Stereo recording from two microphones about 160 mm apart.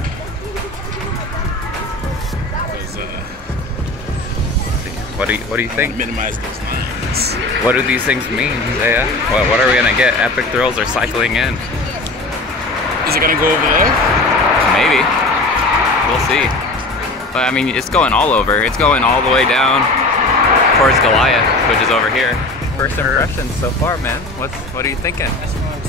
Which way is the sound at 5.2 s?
10° right (ahead or behind).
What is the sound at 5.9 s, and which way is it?
Speech, 55° right (ahead or behind).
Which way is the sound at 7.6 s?
10° right (ahead or behind).